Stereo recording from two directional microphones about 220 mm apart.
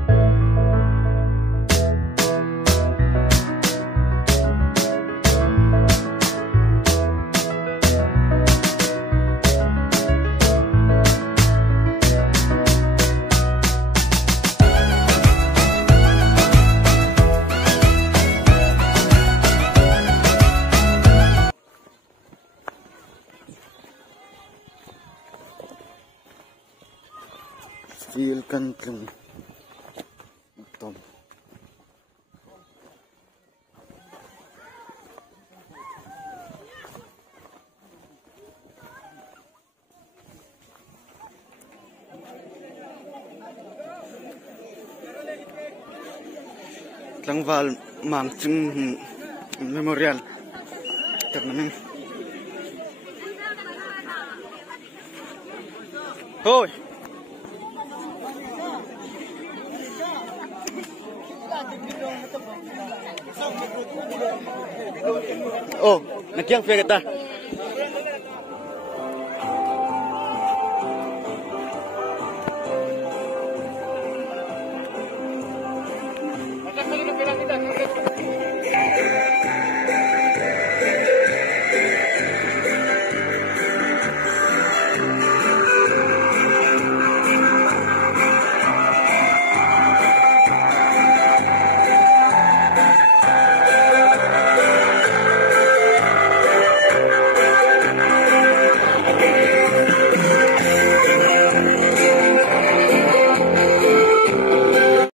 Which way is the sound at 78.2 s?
40° right (ahead or behind).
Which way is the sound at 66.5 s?
Centre (ahead or behind).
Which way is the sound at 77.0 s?
20° right (ahead or behind).